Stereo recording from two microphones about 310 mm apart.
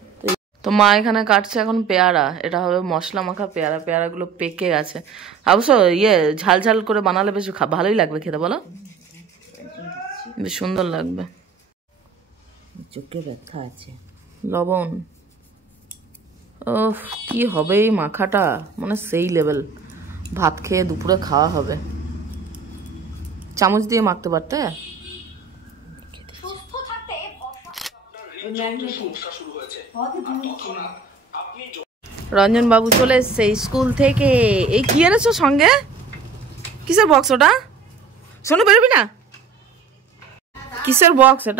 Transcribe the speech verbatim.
তো মা এখানে কাটছে এখন পেয়ারা, এটা হবে মশলা মাখা পেয়ারা। পেয়ারাগুলো পেকে গেছে, অবশ্য ইয়ে ঝাল ঝাল করে বানালে বেশ ভালোই লাগবে খেতে, বলো বেশ সুন্দর লাগবে। চোখে ব্যথা আছে। লবণ, ওফ কি হবে এই মাখাটা, মানে সেই লেভেল, ভাত খেয়ে দুপুরে খাওয়া হবে। চামচ দিয়ে মাখতে পারতে। রঞ্জন বাবু চলে এসছে স্কুল থেকে। এই কি এনেছো সঙ্গে, কিসের বক্স ওটা? শোনো বেরোবি না, কিসের বক্স এটা?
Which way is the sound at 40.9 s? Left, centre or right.
Centre.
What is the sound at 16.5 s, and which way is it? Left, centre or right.
Speech, centre.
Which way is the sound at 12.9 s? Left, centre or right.
Centre.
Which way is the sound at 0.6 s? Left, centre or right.
Centre.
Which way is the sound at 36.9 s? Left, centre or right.
Centre.